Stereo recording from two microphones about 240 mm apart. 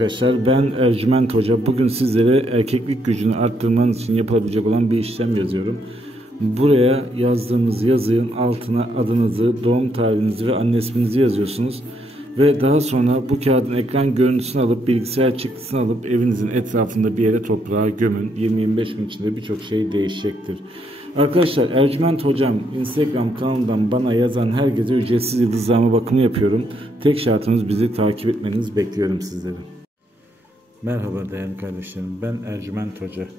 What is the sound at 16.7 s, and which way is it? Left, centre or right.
A man's voice, right.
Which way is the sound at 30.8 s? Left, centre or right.
Centre.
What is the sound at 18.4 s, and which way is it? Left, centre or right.
A man's voice, right.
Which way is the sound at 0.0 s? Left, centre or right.
Right.